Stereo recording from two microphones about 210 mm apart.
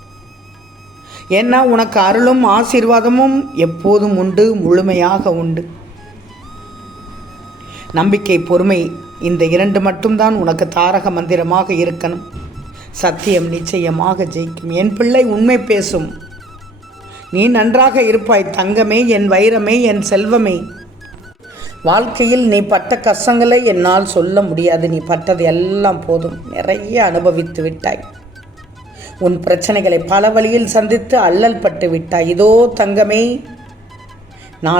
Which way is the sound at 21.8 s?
15° right (ahead or behind).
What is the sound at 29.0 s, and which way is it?
A woman's voice, 10° right (ahead or behind).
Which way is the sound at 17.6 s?
55° right (ahead or behind).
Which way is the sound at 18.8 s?
5° right (ahead or behind).